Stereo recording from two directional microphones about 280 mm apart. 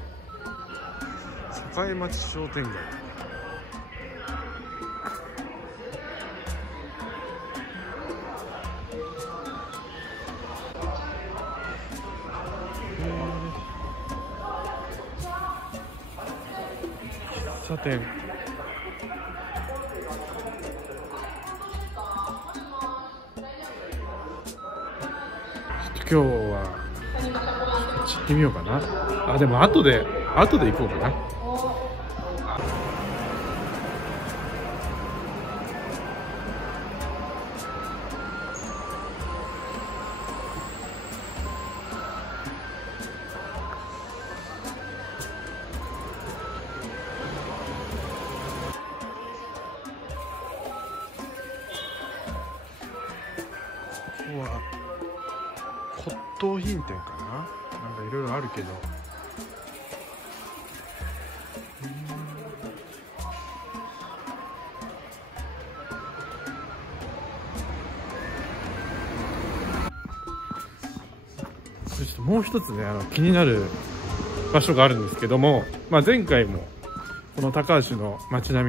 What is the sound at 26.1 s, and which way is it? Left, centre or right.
Speech, centre.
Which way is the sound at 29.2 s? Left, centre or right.
Centre.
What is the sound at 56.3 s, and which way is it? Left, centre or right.
Speech, centre.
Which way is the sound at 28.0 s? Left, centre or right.
Centre.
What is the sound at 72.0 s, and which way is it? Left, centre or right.
Speech, centre.